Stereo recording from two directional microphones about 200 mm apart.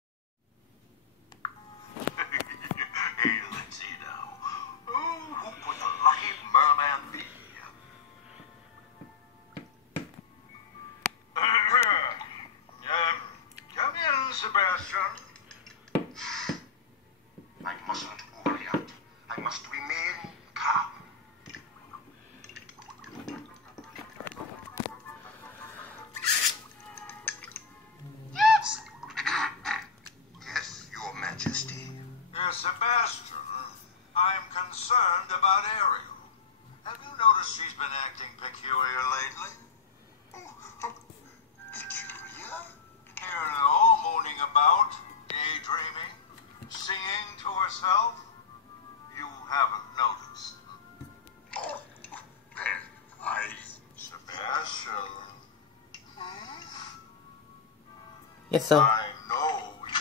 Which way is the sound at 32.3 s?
30° left (ahead or behind).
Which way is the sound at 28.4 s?
Centre (ahead or behind).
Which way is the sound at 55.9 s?
20° left (ahead or behind).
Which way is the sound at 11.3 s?
20° left (ahead or behind).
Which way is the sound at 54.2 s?
25° left (ahead or behind).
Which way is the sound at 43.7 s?
35° left (ahead or behind).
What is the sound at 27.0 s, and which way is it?
Music, 10° left (ahead or behind).